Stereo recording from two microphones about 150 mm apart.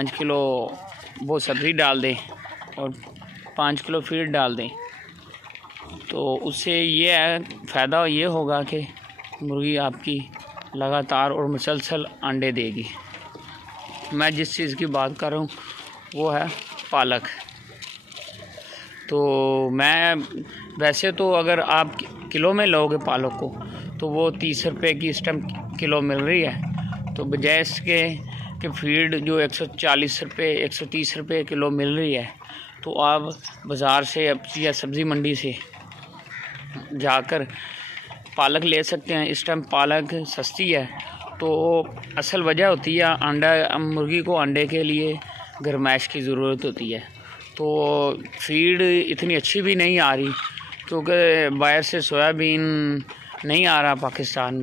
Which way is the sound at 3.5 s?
15° right (ahead or behind).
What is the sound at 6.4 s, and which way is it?
Speech, 20° right (ahead or behind).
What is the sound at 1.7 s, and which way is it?
Speech, 15° right (ahead or behind).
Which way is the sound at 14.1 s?
15° right (ahead or behind).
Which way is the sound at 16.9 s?
10° right (ahead or behind).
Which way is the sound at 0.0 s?
20° right (ahead or behind).